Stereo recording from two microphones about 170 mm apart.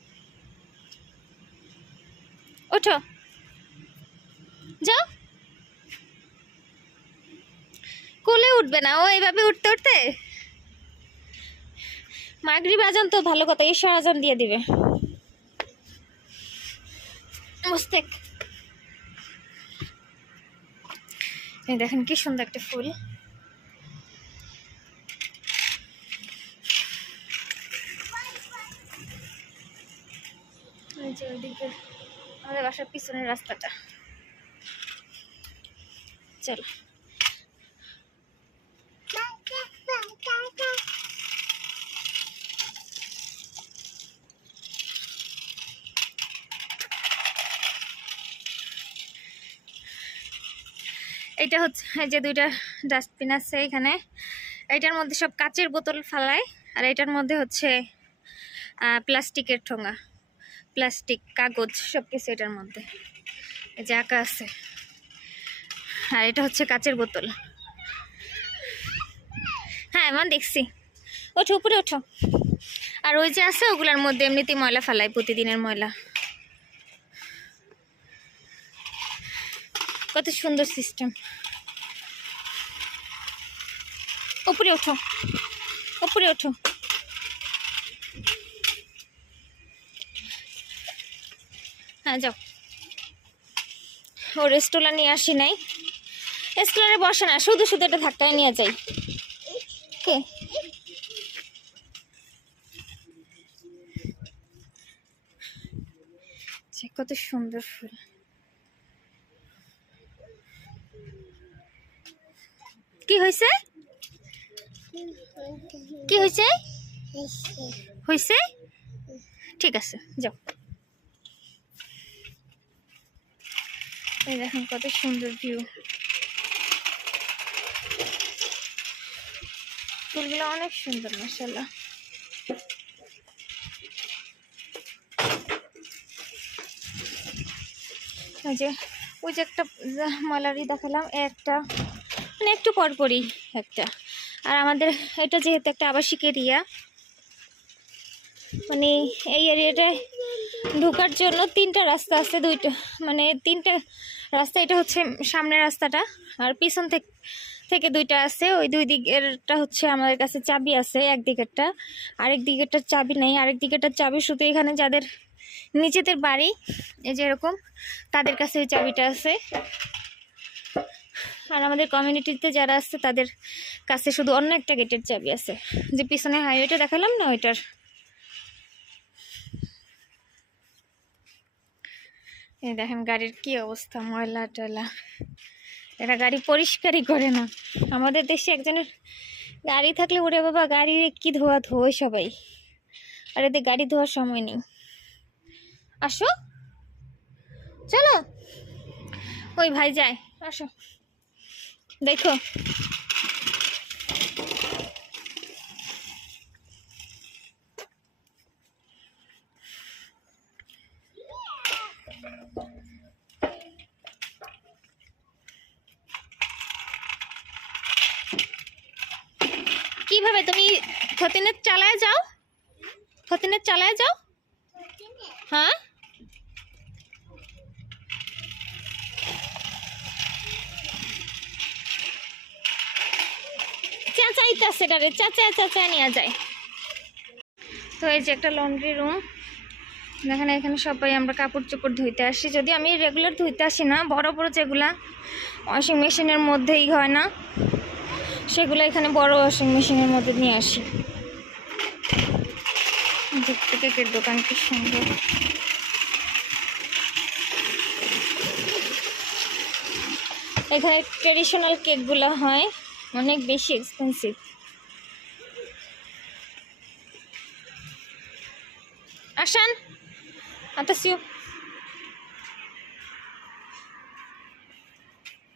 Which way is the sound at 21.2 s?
10° left (ahead or behind).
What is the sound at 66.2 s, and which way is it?
Speech, 20° left (ahead or behind).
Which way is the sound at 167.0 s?
Centre (ahead or behind).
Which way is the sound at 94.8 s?
15° left (ahead or behind).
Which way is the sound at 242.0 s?
15° left (ahead or behind).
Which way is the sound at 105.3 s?
30° left (ahead or behind).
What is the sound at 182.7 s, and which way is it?
A woman's voice, 5° left (ahead or behind).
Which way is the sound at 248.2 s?
30° left (ahead or behind).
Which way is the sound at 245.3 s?
20° left (ahead or behind).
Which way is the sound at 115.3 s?
15° left (ahead or behind).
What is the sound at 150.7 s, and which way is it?
Speech, 30° left (ahead or behind).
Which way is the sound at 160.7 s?
25° left (ahead or behind).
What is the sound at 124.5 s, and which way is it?
Speech, 45° left (ahead or behind).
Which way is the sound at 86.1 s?
40° left (ahead or behind).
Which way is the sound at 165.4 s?
Centre (ahead or behind).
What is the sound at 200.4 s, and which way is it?
Speech, 40° left (ahead or behind).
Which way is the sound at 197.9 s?
55° left (ahead or behind).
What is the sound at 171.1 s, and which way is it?
A woman's voice, 30° left (ahead or behind).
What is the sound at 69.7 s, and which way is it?
Speech, 10° left (ahead or behind).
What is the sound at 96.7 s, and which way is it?
Speech, 25° left (ahead or behind).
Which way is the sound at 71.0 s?
35° left (ahead or behind).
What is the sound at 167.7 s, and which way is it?
A woman's voice, 15° left (ahead or behind).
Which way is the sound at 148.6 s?
35° left (ahead or behind).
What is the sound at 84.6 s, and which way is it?
Speech, 45° left (ahead or behind).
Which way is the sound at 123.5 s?
45° left (ahead or behind).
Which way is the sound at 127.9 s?
50° left (ahead or behind).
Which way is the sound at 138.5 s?
15° left (ahead or behind).